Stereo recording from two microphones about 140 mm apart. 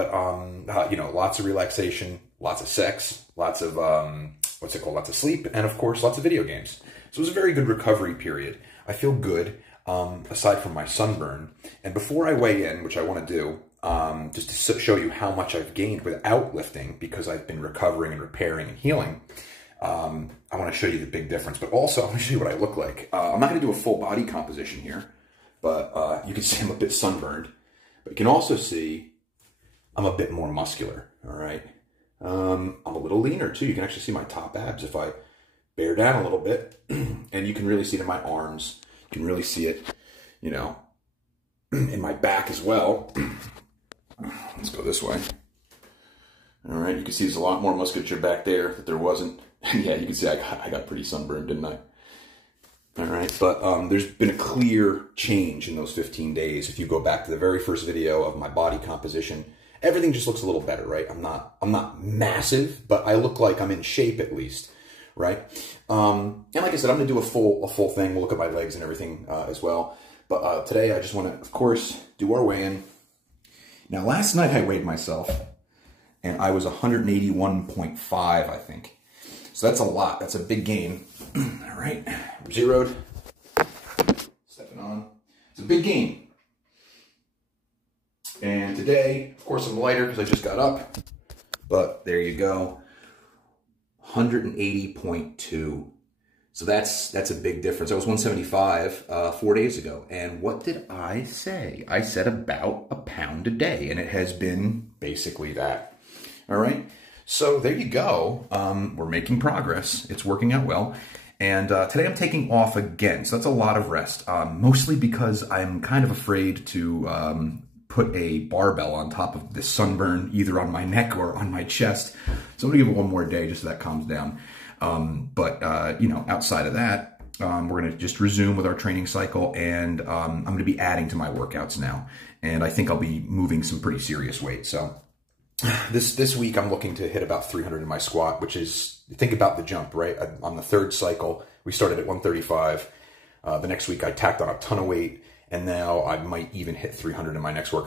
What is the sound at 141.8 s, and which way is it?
Speech, 15° right (ahead or behind).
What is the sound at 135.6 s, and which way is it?
Speech, 15° right (ahead or behind).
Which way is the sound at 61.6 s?
45° right (ahead or behind).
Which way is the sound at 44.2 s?
30° right (ahead or behind).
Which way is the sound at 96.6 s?
Centre (ahead or behind).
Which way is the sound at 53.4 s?
40° right (ahead or behind).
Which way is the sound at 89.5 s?
Centre (ahead or behind).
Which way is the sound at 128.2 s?
10° right (ahead or behind).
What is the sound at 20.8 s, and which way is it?
Speech, 10° right (ahead or behind).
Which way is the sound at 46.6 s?
35° right (ahead or behind).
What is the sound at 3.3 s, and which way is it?
Speech, 15° right (ahead or behind).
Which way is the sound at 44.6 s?
15° right (ahead or behind).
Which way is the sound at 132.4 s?
15° right (ahead or behind).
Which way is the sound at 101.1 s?
15° right (ahead or behind).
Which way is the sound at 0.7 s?
15° right (ahead or behind).